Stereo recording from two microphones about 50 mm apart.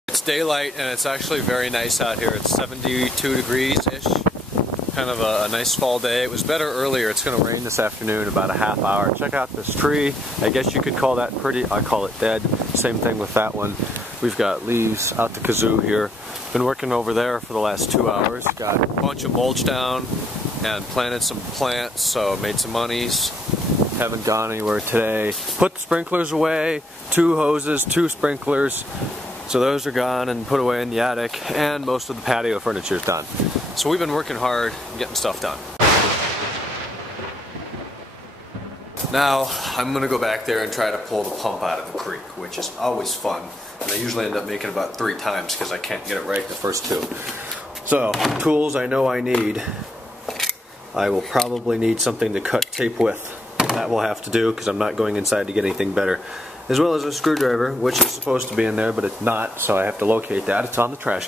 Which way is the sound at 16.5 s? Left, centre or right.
Centre.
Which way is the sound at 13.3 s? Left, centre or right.
Right.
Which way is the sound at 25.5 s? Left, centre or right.
Right.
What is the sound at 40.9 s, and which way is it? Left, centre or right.
Speech, centre.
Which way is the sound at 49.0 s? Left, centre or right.
Centre.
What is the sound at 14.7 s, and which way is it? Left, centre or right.
Speech, right.